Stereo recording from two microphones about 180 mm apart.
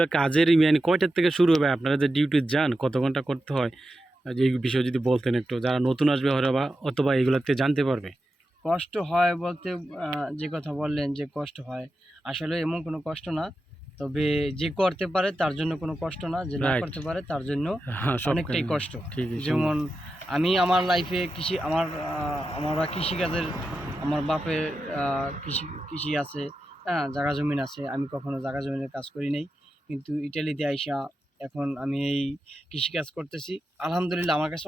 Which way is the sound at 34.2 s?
Centre (ahead or behind).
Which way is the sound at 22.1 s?
30° left (ahead or behind).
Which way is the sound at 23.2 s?
Centre (ahead or behind).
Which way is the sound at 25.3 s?
45° right (ahead or behind).